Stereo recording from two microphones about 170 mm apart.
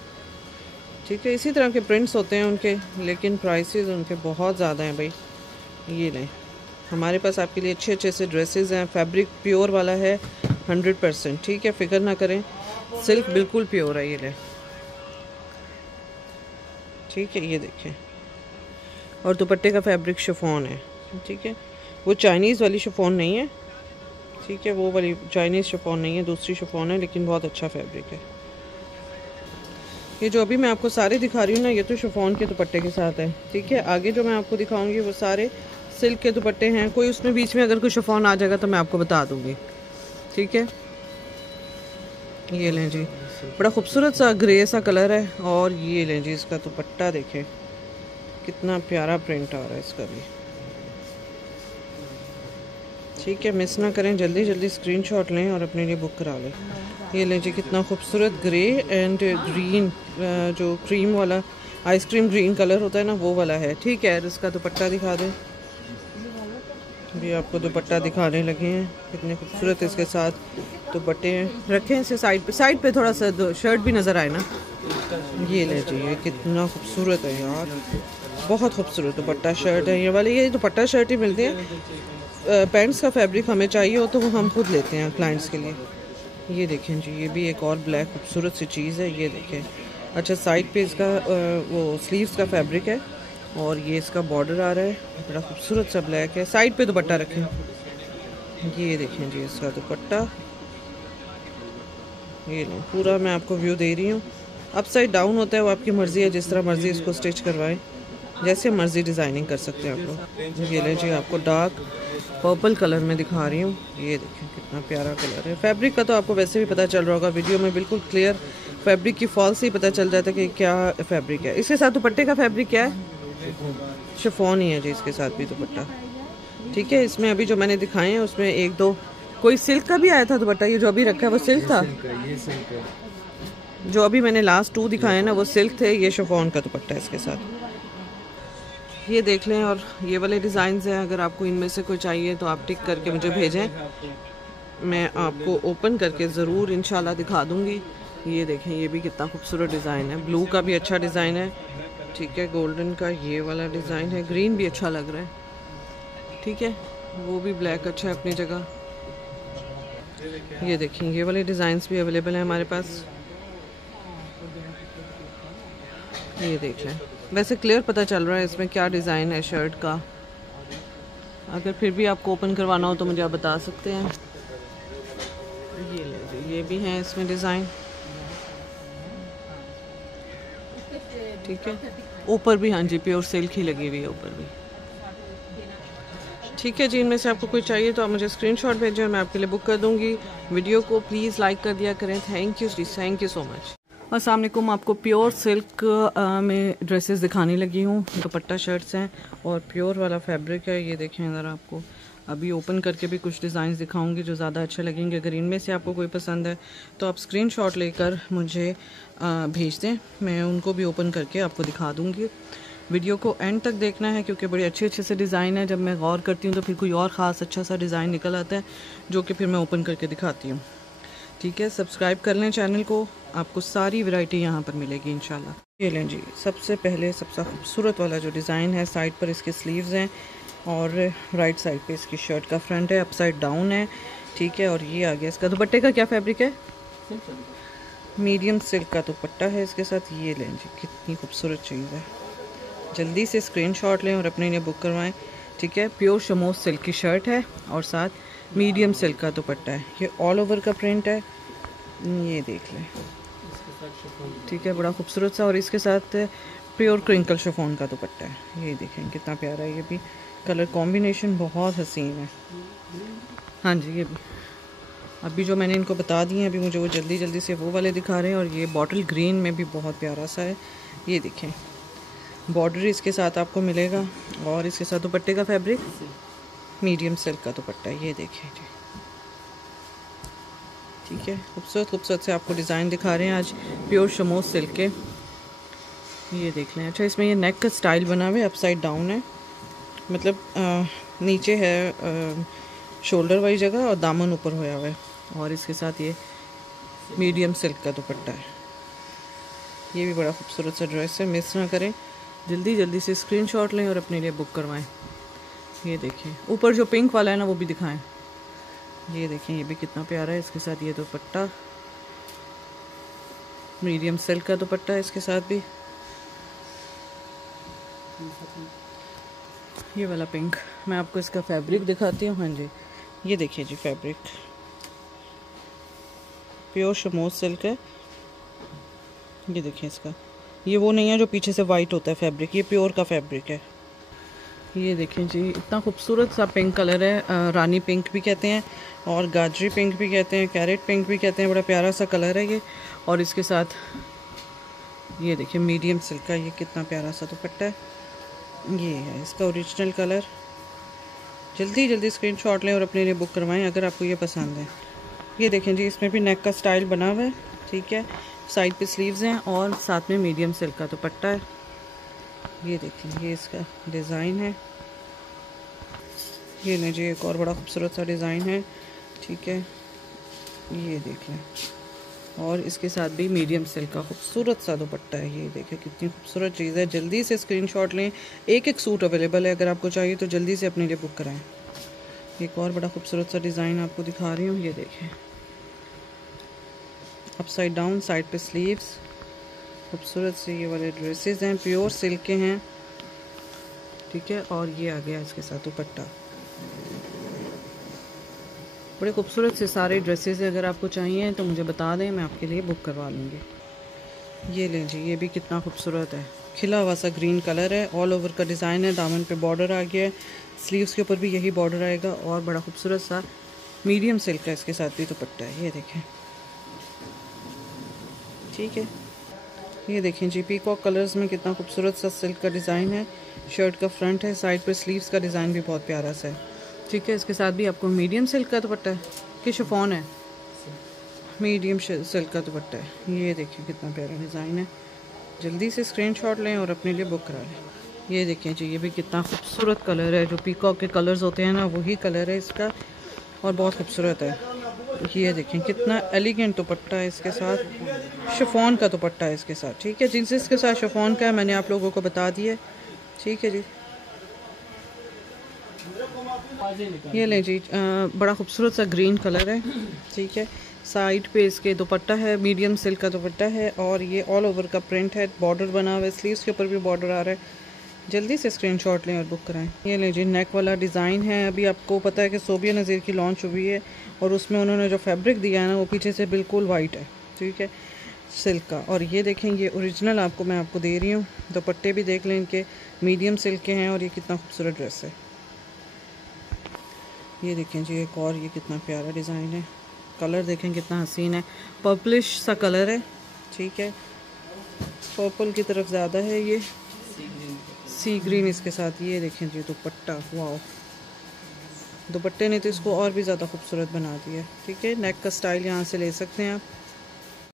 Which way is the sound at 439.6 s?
10° left (ahead or behind).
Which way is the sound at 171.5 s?
5° left (ahead or behind).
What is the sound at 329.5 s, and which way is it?
Speech, centre (ahead or behind).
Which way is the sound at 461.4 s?
5° left (ahead or behind).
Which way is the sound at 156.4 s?
Centre (ahead or behind).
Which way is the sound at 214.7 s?
10° right (ahead or behind).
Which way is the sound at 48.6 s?
Centre (ahead or behind).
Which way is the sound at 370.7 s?
5° right (ahead or behind).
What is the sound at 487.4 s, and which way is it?
Speech, 5° left (ahead or behind).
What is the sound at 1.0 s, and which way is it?
Speech, centre (ahead or behind).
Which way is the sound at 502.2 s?
5° left (ahead or behind).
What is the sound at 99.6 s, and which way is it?
Speech, 5° right (ahead or behind).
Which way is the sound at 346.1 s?
Centre (ahead or behind).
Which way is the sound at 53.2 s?
Centre (ahead or behind).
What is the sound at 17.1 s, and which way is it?
A man's voice, 5° right (ahead or behind).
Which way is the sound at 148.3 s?
10° right (ahead or behind).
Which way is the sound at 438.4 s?
Centre (ahead or behind).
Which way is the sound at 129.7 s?
15° right (ahead or behind).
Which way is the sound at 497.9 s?
5° left (ahead or behind).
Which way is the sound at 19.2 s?
5° right (ahead or behind).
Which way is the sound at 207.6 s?
Centre (ahead or behind).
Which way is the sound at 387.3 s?
5° left (ahead or behind).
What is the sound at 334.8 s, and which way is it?
Speech, 10° left (ahead or behind).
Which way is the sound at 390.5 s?
5° left (ahead or behind).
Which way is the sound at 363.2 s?
10° left (ahead or behind).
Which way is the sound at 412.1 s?
20° left (ahead or behind).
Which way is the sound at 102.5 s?
5° left (ahead or behind).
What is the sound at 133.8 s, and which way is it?
Speech, 15° right (ahead or behind).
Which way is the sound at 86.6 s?
Centre (ahead or behind).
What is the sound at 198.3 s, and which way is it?
Speech, 5° left (ahead or behind).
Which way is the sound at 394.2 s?
10° left (ahead or behind).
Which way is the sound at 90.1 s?
Centre (ahead or behind).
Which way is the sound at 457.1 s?
10° left (ahead or behind).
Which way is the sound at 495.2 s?
5° left (ahead or behind).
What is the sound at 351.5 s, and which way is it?
Speech, centre (ahead or behind).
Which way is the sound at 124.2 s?
5° right (ahead or behind).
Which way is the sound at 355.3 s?
10° left (ahead or behind).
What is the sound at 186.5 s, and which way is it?
Speech, centre (ahead or behind).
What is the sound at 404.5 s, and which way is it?
Speech, centre (ahead or behind).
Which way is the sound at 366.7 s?
Centre (ahead or behind).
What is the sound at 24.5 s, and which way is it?
Speech, 5° right (ahead or behind).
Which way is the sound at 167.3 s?
5° left (ahead or behind).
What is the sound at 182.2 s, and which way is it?
Speech, 5° right (ahead or behind).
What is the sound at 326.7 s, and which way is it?
Speech, centre (ahead or behind).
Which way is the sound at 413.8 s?
Centre (ahead or behind).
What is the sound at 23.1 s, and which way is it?
Speech, 5° right (ahead or behind).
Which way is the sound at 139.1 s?
5° left (ahead or behind).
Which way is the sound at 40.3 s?
10° right (ahead or behind).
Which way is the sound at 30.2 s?
Centre (ahead or behind).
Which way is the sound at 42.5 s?
5° right (ahead or behind).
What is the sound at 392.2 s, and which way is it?
Speech, 5° left (ahead or behind).